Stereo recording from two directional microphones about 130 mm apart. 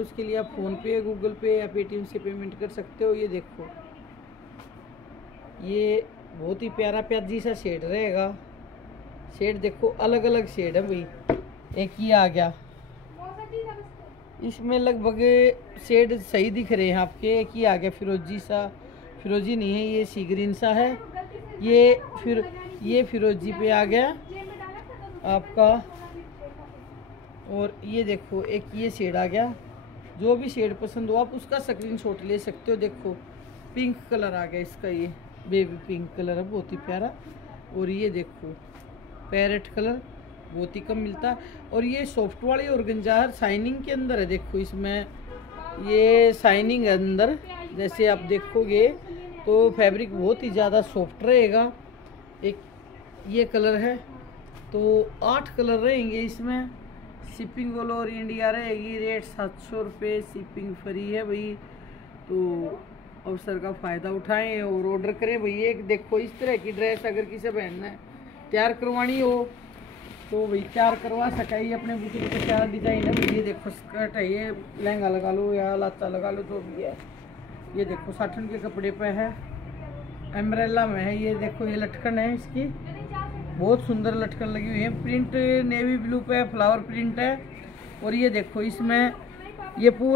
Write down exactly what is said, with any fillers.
उसके लिए आप फ़ोन पे, गूगल पे या पेटीएम से पेमेंट कर सकते हो। ये देखो, ये बहुत ही प्यारा प्याजी सा शेड रहेगा। शेड देखो, अलग अलग शेड है भाई। एक ये आ गया, इसमें लगभग शेड सही दिख रहे हैं आपके। एक ही आ गया फिरोजी सा, फिरोजी नहीं है ये सी ग्रीन सा है। ये फिर ये फिरोजी पे आ गया आपका। और ये देखो एक ये शेड आ गया। जो भी शेड पसंद हो आप उसका स्क्रीनशॉट ले सकते हो। देखो पिंक कलर आ गया इसका, ये बेबी पिंक कलर है, बहुत ही प्यारा। और ये देखो पैरेट कलर, बहुत ही कम मिलता है। और ये सॉफ्ट वाली ऑर्गेंजा शाइनिंग के अंदर है। देखो इसमें ये शाइनिंग है अंदर, जैसे आप देखोगे तो फैब्रिक बहुत ही ज़्यादा सॉफ्ट रहेगा। एक ये कलर है, तो आठ कलर रहेंगे इसमें। शिपिंग ऑल ओवर इंडिया रहेगी। रेट सात सौ रुपये, शिपिंग फ्री है भाई। तो अवसर का फ़ायदा उठाएं और ऑर्डर करें भाई। एक देखो इस तरह की ड्रेस अगर किसी बहन ने तैयार करवानी हो तो भाई तैयार करवा सका। ये अपने बुटीक का तैयार डिज़ाइन है भाई। ये देखो स्कर्ट है, ये लहंगा लगा लो या लाचा लगा लो, जो भी है। ये देखो साटन के कपड़े पे है, एम्ब्रेला में है। ये देखो ये लटकन है इसकी, बहुत सुंदर लटकन लगी हुई है। प्रिंट नेवी ब्लू पे फ्लावर प्रिंट है। और ये देखो इसमें ये पूरा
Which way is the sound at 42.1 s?
90° left.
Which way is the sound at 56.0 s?
15° left (ahead or behind).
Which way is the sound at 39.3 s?
90° left.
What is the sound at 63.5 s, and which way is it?
Speech, 25° left (ahead or behind).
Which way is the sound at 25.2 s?
80° left.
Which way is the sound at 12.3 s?
50° left (ahead or behind).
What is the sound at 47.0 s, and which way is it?
Speech, 25° left (ahead or behind).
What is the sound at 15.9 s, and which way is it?
Speech, 45° left (ahead or behind).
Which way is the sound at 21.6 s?
50° left (ahead or behind).